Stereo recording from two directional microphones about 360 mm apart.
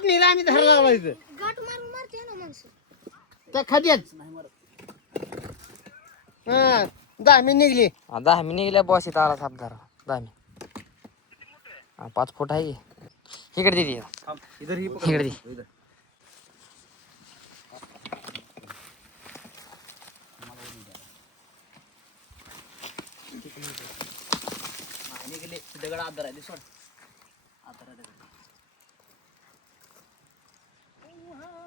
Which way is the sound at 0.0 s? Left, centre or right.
Left.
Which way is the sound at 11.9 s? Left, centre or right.
Centre.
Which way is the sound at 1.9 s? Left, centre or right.
Right.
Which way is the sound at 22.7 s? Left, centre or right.
Centre.